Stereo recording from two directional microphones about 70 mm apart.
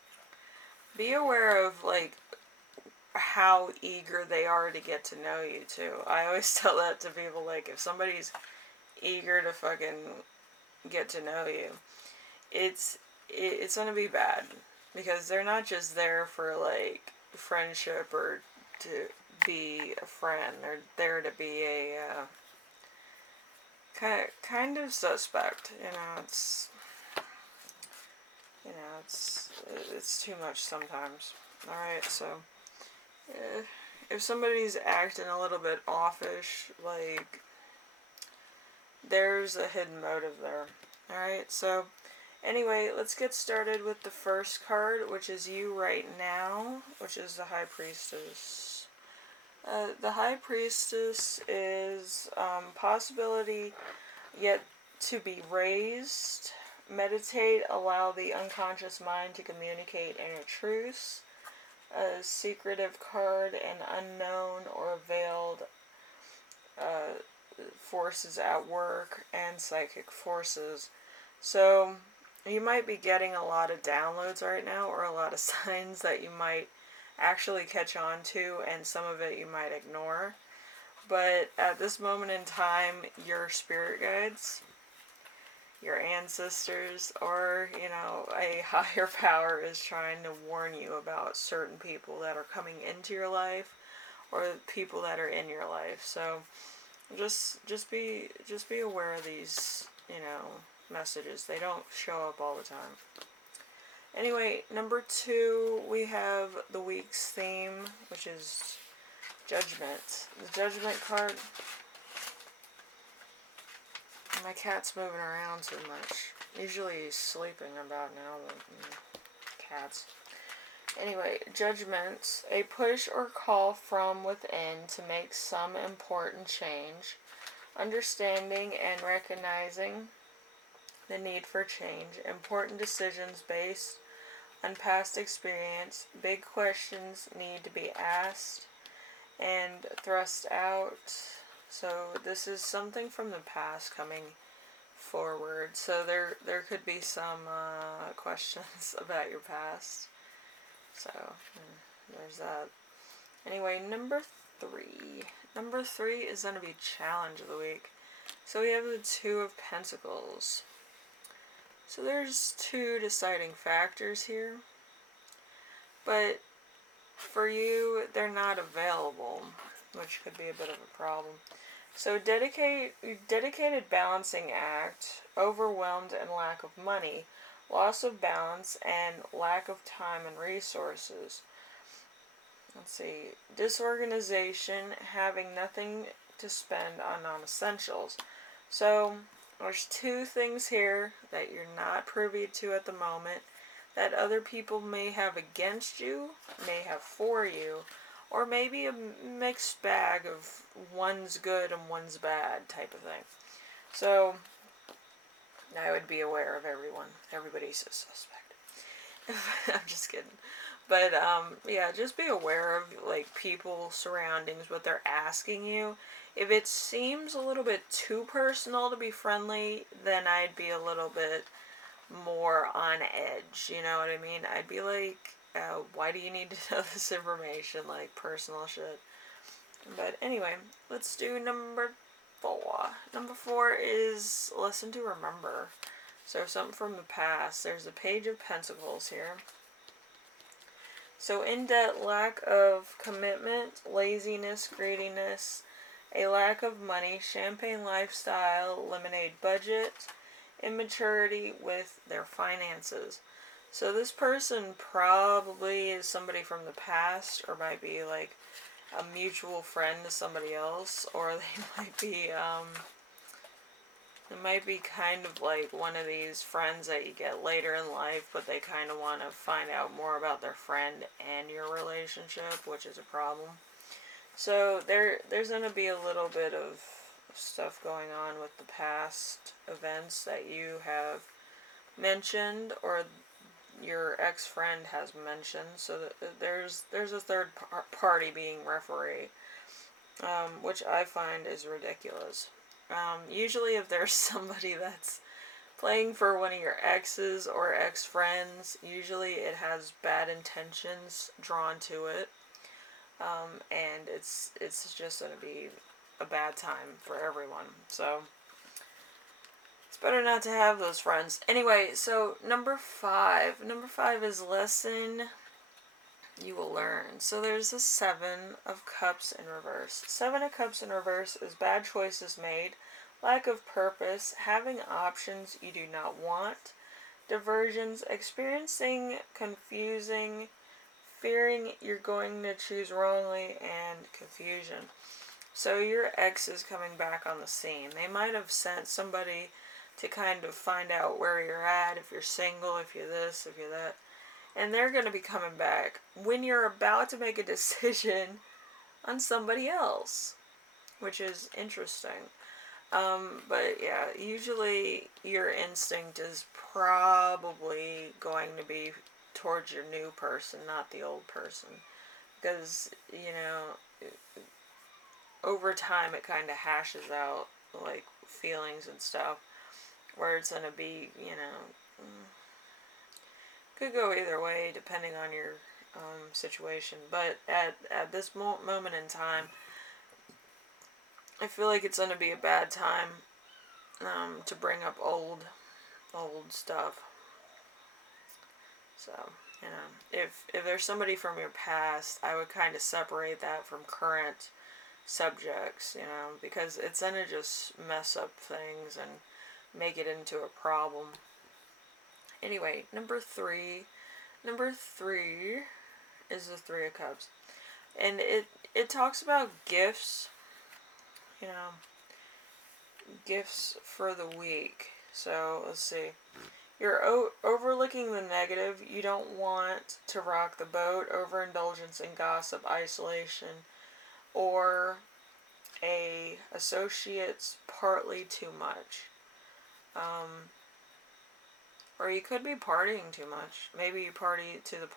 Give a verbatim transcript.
Be aware of, like, how eager they are to get to know you, too. I always tell that to people, like, if somebody's eager to fucking get to know you, it's, it, it's gonna be bad. Because they're not just there for, like, friendship or to be a friend. They're there to be a, uh, kind of, kind of suspect, you know, it's, you know, it's, it's too much sometimes. Alright, so, uh, if somebody's acting a little bit offish, like, there's a hidden motive there. Alright, so, anyway, let's get started with the first card, which is you right now, which is the High Priestess. Uh, the High Priestess is um, possibility yet to be raised. Meditate, allow the unconscious mind to communicate inner truths. A secretive card, an unknown or veiled uh, forces at work, and psychic forces. So, you might be getting a lot of downloads right now, or a lot of signs that you might actually catch on to, and some of it you might ignore. But at this moment in time, your spirit guides, your ancestors, or, you know, a higher power is trying to warn you about certain people that are coming into your life, or people that are in your life. So, just, just be, just be aware of these, you know, messages. They don't show up all the time. Anyway, number two, we have the week's theme, which is Judgment. The Judgment card. My cat's moving around too much. Usually he's sleeping about now, but mm, cats. Anyway, Judgment. A push or call from within to make some important change. Understanding and recognizing the need for change, important decisions based on past experience, big questions need to be asked and thrust out. So this is something from the past coming forward. So there there could be some uh, questions about your past. So there's that. Anyway, number three. Number three is going to be Challenge of the Week. So we have the Two of Pentacles. So there's two deciding factors here, but for you, they're not available, which could be a bit of a problem. So dedicate, dedicated balancing act, overwhelmed and lack of money, loss of balance, and lack of time and resources. Let's see, disorganization, having nothing to spend on non-essentials. So there's two things here that you're not privy to at the moment that other people may have against you, may have for you, or maybe a mixed bag of one's good and one's bad type of thing. So I would be aware of everyone. Everybody's a suspect. I'm just kidding. But um, yeah, just be aware of like people's surroundings, what they're asking you. If it seems a little bit too personal to be friendly, then I'd be a little bit more on edge, you know what I mean? I'd be like, uh, why do you need to know this information, like personal shit? But anyway, let's do number four. Number four is Lesson to Remember. So something from the past. There's a Page of Pentacles here. So in debt, lack of commitment, laziness, greediness, a lack of money, champagne lifestyle, lemonade budget, immaturity with their finances. So this person probably is somebody from the past, or might be like a mutual friend to somebody else, or they might be, um, it might be kind of like one of these friends that you get later in life, but they kind of want to find out more about their friend and your relationship, which is a problem. So there, there's going to be a little bit of stuff going on with the past events that you have mentioned, or your ex-friend has mentioned. So that there's there's a third par party being referee, um, which I find is ridiculous. Um, usually if there's somebody that's playing for one of your exes or ex-friends, usually it has bad intentions drawn to it, um, and it's it's just going to be a bad time for everyone. So it's better not to have those friends. Anyway, so number five. Number five is Lesson You Will Learn. So there's a Seven of Cups in reverse. Seven of Cups in reverse is bad choices made, lack of purpose, having options you do not want, diversions, experiencing confusing, fearing you're going to choose wrongly, and confusion. So your ex is coming back on the scene. They might have sent somebody to kind of find out where you're at, if you're single, if you're this, if you're that. And they're going to be coming back when you're about to make a decision on somebody else, which is interesting. Um, but yeah, usually your instinct is probably going to be towards your new person, not the old person. Because, you know, over time it kind of hashes out, like, feelings and stuff, where it's going to be, you know, could go either way depending on your um, situation. But at, at this mo moment in time, I feel like it's going to be a bad time um, to bring up old, old stuff. So, you know, if, if there's somebody from your past, I would kind of separate that from current subjects, you know, because it's going to just mess up things and make it into a problem. Anyway, number three. Number three is the Three of Cups. And it, it talks about gifts, you know, gifts for the week. So, let's see. You're o overlooking the negative. You don't want to rock the boat. Overindulgence in gossip, isolation, or a associate's partly too much. Um, or you could be partying too much. Maybe you party to the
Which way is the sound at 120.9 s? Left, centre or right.
Right.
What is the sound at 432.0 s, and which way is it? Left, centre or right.
Speech, right.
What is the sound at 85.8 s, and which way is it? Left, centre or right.
Speech, right.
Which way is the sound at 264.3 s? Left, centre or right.
Right.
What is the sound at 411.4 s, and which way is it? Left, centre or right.
Speech, right.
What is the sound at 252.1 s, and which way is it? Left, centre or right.
Speech, right.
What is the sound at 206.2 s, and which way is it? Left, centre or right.
Speech, right.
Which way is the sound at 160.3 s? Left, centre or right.
Right.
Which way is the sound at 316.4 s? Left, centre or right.
Right.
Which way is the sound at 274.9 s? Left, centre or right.
Right.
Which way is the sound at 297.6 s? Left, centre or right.
Right.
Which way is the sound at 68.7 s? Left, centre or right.
Right.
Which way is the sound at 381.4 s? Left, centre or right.
Right.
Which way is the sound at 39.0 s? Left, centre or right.
Right.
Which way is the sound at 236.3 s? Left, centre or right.
Right.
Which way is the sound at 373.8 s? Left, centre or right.
Right.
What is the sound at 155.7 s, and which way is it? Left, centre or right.
Speech, right.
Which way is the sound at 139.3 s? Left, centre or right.
Right.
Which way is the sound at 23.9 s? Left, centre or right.
Right.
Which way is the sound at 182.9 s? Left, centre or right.
Right.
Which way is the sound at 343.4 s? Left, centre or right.
Right.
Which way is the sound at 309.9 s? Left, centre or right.
Right.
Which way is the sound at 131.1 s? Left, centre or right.
Right.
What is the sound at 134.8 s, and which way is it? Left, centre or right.
Speech, right.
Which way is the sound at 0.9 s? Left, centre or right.
Right.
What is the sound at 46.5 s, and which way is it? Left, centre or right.
Speech, right.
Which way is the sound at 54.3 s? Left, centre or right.
Right.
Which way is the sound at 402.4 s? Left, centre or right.
Right.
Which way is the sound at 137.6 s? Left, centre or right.
Right.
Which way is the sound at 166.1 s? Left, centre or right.
Right.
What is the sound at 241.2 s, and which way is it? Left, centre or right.
Speech, right.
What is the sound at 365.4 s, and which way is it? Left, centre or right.
Speech, right.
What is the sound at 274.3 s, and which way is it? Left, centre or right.
Speech, right.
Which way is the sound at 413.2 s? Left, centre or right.
Right.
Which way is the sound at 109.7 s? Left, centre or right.
Right.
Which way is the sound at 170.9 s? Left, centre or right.
Right.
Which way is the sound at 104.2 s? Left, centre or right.
Right.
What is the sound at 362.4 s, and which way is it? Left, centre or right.
Speech, right.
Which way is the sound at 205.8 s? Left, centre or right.
Right.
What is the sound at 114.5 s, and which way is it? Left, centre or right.
Speech, right.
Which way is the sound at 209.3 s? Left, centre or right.
Right.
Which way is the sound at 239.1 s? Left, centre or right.
Right.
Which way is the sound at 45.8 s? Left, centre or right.
Right.